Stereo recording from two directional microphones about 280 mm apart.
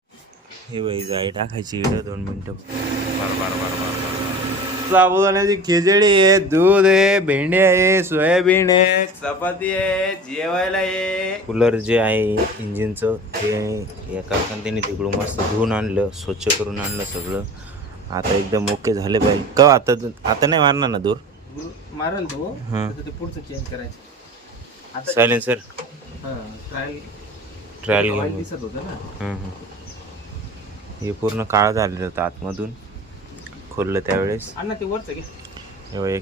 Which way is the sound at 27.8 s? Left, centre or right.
Centre.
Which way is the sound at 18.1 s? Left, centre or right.
Centre.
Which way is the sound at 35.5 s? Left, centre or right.
Centre.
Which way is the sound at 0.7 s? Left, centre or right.
Centre.